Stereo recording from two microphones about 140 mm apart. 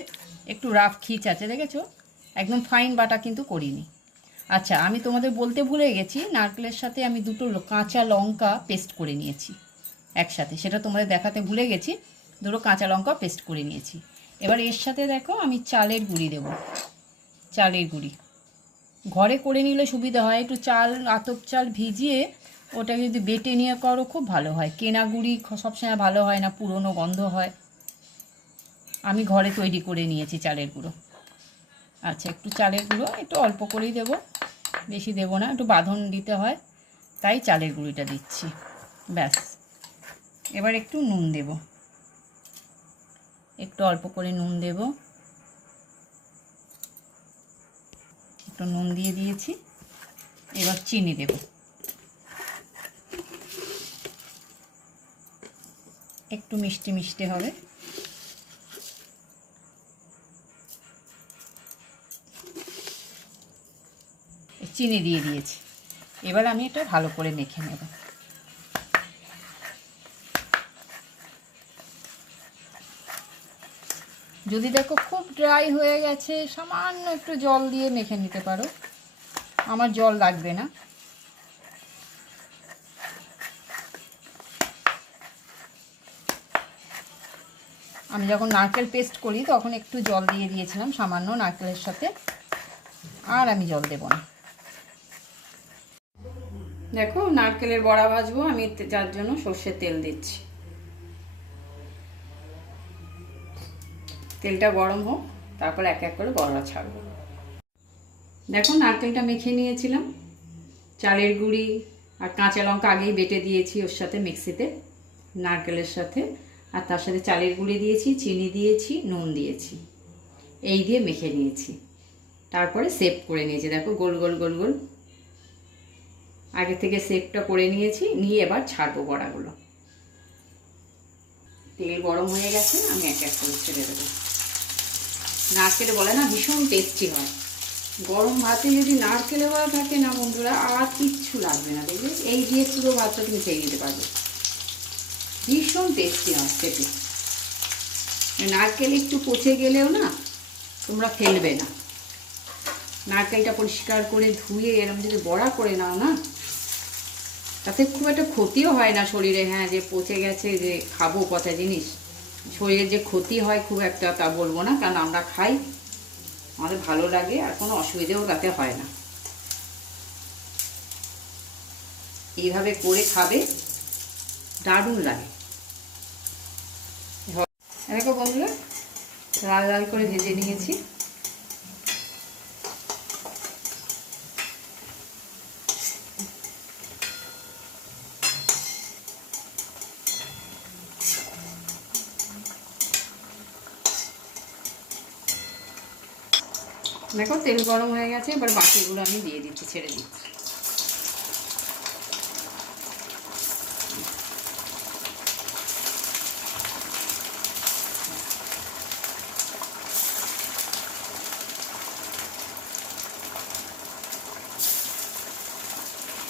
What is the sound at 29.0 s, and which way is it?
Speech, 50° right (ahead or behind).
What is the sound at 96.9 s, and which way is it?
Speech, 90° right.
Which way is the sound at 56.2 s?
55° right (ahead or behind).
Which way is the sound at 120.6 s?
90° right.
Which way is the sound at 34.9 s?
50° right (ahead or behind).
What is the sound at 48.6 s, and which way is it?
Speech, 45° right (ahead or behind).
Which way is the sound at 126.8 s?
90° right.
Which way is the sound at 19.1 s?
55° right (ahead or behind).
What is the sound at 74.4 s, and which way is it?
Speech, 35° right (ahead or behind).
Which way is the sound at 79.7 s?
35° right (ahead or behind).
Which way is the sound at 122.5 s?
90° right.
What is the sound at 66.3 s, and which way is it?
Speech, 50° right (ahead or behind).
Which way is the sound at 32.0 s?
50° right (ahead or behind).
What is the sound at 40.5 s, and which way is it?
Speech, 60° right (ahead or behind).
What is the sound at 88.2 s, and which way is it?
Speech, 30° right (ahead or behind).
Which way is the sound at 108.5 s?
90° right.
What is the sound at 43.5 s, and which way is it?
Speech, 50° right (ahead or behind).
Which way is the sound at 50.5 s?
50° right (ahead or behind).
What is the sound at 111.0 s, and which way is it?
A woman's voice, 90° right.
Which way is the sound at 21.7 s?
50° right (ahead or behind).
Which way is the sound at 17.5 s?
55° right (ahead or behind).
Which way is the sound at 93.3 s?
35° right (ahead or behind).